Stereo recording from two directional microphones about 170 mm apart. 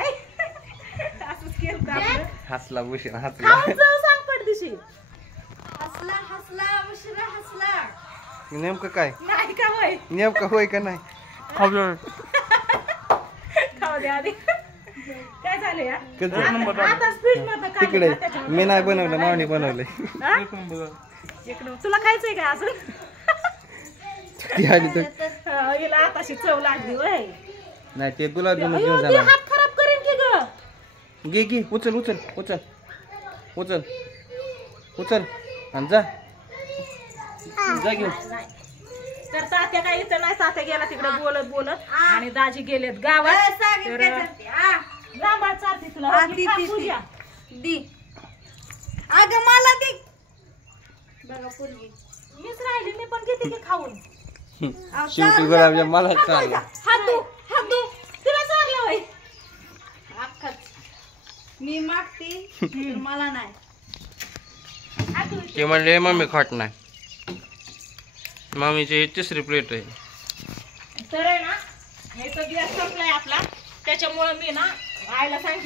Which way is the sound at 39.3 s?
75° right (ahead or behind).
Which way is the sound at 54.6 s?
40° left (ahead or behind).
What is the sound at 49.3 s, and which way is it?
A woman's voice, 50° left (ahead or behind).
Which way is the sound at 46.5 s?
10° right (ahead or behind).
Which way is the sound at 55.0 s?
25° left (ahead or behind).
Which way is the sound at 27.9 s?
25° right (ahead or behind).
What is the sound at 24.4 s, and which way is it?
A woman's voice, 20° right (ahead or behind).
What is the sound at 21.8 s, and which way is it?
A woman's voice, centre (ahead or behind).